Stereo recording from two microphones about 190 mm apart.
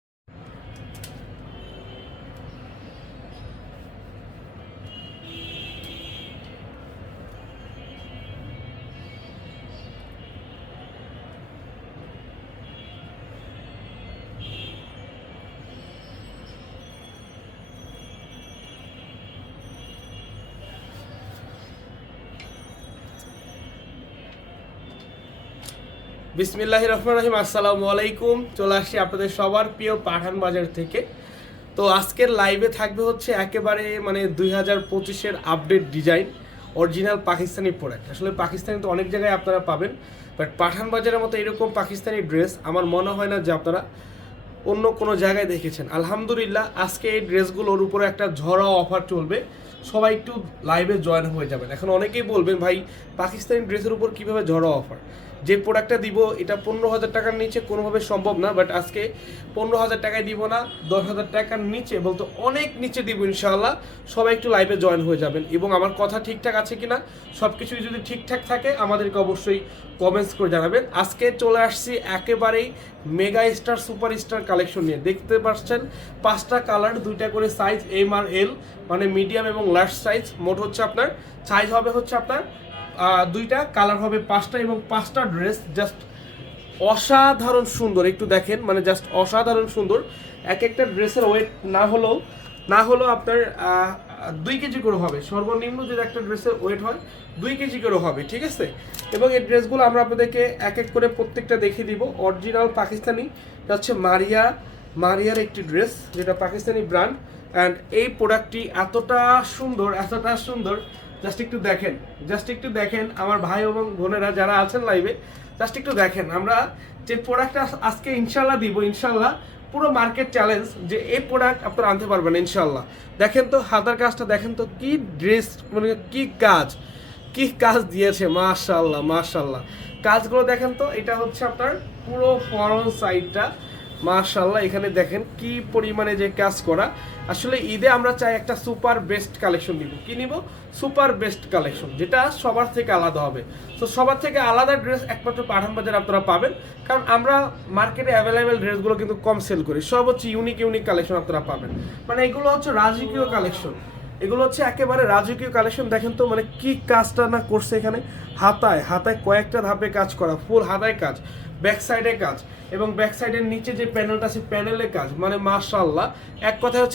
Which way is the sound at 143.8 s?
5° right (ahead or behind).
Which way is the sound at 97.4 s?
5° right (ahead or behind).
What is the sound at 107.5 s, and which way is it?
Speech, 15° left (ahead or behind).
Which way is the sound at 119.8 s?
5° right (ahead or behind).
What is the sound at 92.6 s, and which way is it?
A man's voice, centre (ahead or behind).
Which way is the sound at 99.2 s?
20° left (ahead or behind).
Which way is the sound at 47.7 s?
Centre (ahead or behind).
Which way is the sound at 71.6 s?
Centre (ahead or behind).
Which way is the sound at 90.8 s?
30° left (ahead or behind).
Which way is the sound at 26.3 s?
Centre (ahead or behind).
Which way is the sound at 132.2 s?
5° right (ahead or behind).